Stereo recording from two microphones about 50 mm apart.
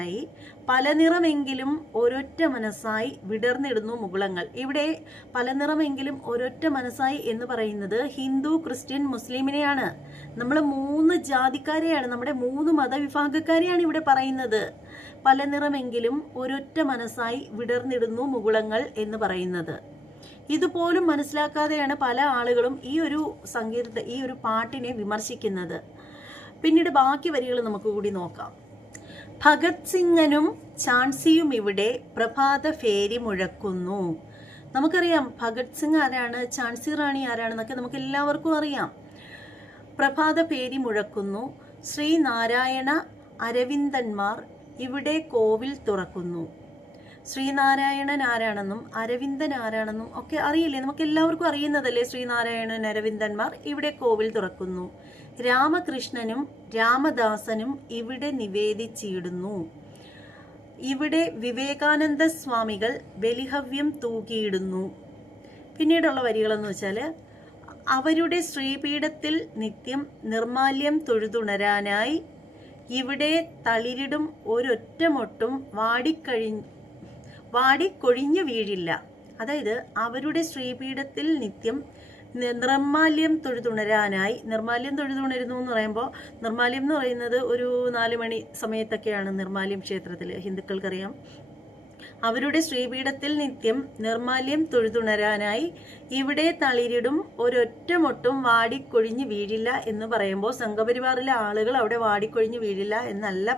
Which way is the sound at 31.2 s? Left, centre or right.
Left.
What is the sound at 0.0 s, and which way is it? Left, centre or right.
A woman's voice, left.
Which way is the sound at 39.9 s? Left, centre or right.
Left.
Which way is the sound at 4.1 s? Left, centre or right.
Left.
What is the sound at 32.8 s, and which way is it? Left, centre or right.
A woman's voice, centre.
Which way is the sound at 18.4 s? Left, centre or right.
Left.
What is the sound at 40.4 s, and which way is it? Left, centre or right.
A woman's voice, left.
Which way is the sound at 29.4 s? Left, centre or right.
Left.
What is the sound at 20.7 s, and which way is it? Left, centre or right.
A woman's voice, left.